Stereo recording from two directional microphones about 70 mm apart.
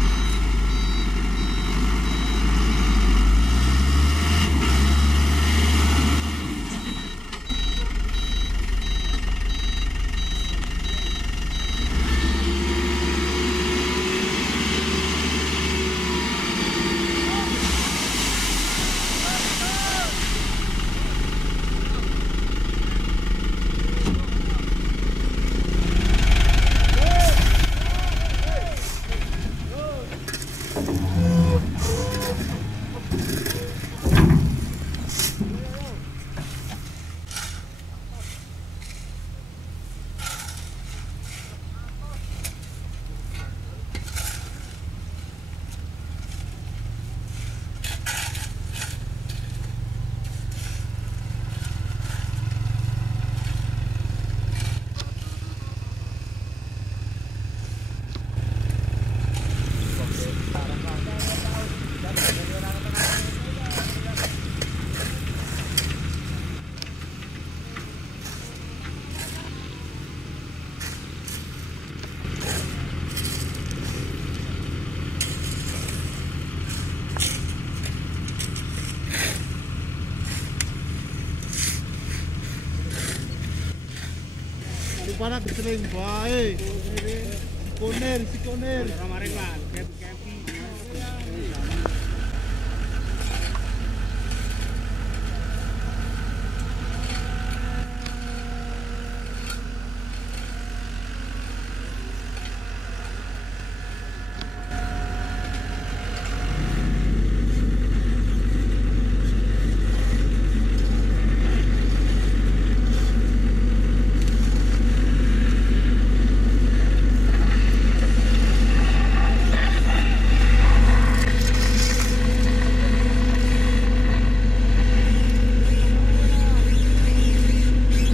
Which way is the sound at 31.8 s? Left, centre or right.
Right.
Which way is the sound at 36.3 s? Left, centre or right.
Centre.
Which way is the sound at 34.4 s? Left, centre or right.
Right.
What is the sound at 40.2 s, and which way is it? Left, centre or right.
Mechanisms, centre.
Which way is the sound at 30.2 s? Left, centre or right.
Right.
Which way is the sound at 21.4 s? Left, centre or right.
Centre.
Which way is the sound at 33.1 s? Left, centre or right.
Right.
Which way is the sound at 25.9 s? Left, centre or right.
Centre.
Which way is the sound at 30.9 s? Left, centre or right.
Centre.